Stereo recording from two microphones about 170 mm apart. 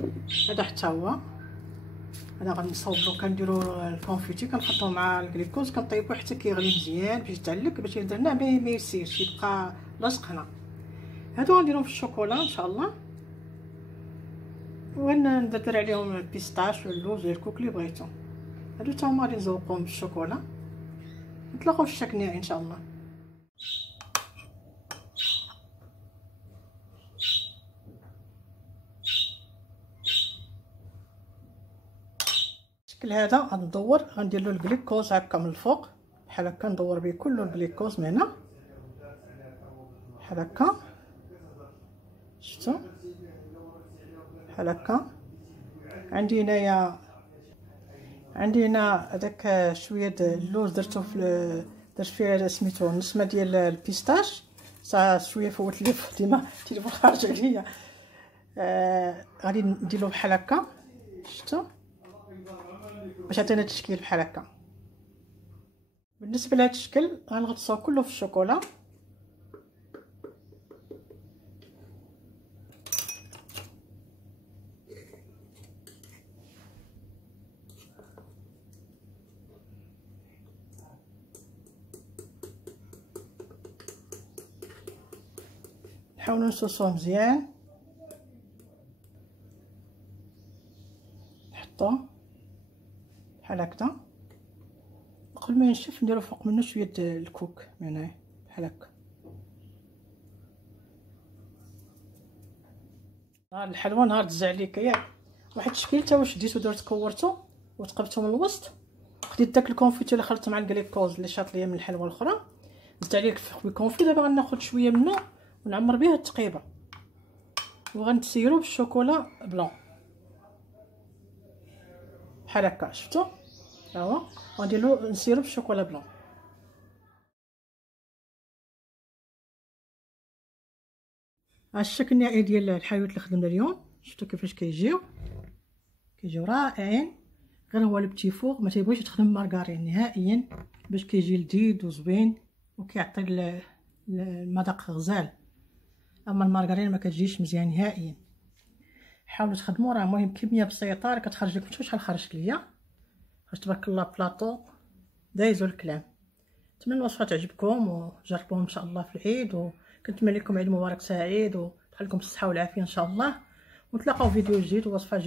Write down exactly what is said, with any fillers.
هذا حتى هو هذا غنصوبو كنديرو الكونفيتي كنحطوه مع الكليكوز كنطيبوه حتى كيغلي مزيان باش يتعلق باش درنا ما يسيرش يبقى لاصق هنا. هادو غنديرهم في الشوكولا ان شاء الله وندير عليهم البيستاش واللوز والكوك اللي بغيتو. هادو تا هما غادي نزوقوهم بالشوكولا. نتلاقاو في الشاك ناعي ان شاء الله. الشكل هذا غندور غندير له الجليكوز هكا من الفوق بحال هكا ندور به كله الجليكوز من هنا بحال هكا شفتوا بحال هكا. عندي هنايا عندي هنا هذاك شويه د اللوز درتو في درت فيه سميتو نسمه ديال البيستاش صا شويه فوت لي ديما التليفون خارج عليا. آه غادي نديرو بحال هكا شفتوا باش عطينا التشكيل بحال هكا. بالنسبه لهذا الشكل غنغطسوه كله في الشوكولا نحاولوا نصوصوه مزيان نحطوه بحال هكذا. قبل ما ينشف نديرو فوق منه شويه الكوك من هنايا بحال هكا. نهار الحلوى نهار تزع عليك ياك واحد الشكل تا واش ديتو درت كورتو وتقبتو من الوسط خديت داك الكونفيتو اللي خلطت مع الكليكوز اللي شاط ليا من الحلوى الاخرى زدت عليه خوي كونفي. دابا غناخذ شويه منه ونعمر بها التقيبه وغنتسيرو بالشوكولا بلون بحال هكا شفتوا ها هو غنديرو نسيرو بالشوكولا بلون. ها الشكل النهائي ديال الحلويات اللي خدمنا اليوم شفتوا كيفاش كيجيو كيجيو رائعين. غير هو البتي فوق ما تيبغيش تخدم مارغرين نهائيا باش كيجي لذيذ وزوين وكيعطي المذاق غزال. اما المارغرين ما كتجيش مزيان نهائيا. حاولوا تخدموا راه المهم كميه بسيطه راه كتخرج لكم. شوف شحال خرجت ليا خرج تبارك الله بلاطو دايزو الكلام. نتمنى الوصفه تعجبكم وجربوهم ان شاء الله في العيد وكنتمنى لكم عيد مبارك سعيد ودخل لكم بالصحه والعافيه ان شاء الله. ونتلاقاو في فيديو جديد ووصفه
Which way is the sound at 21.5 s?
Centre (ahead or behind).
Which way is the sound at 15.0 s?
5° left (ahead or behind).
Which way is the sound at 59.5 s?
20° right (ahead or behind).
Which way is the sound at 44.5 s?
20° right (ahead or behind).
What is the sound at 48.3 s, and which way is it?
Speech, 25° right (ahead or behind).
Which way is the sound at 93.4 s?
25° right (ahead or behind).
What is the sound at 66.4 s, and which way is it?
Speech, 25° right (ahead or behind).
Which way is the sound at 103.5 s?
25° right (ahead or behind).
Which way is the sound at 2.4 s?
Centre (ahead or behind).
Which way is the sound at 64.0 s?
25° right (ahead or behind).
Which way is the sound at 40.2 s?
25° right (ahead or behind).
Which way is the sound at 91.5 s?
30° right (ahead or behind).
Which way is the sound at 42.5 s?
25° right (ahead or behind).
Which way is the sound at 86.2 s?
25° right (ahead or behind).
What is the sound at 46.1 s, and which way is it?
Speech, 25° right (ahead or behind).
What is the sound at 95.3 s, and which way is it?
Speech, 35° right (ahead or behind).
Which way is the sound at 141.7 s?
Centre (ahead or behind).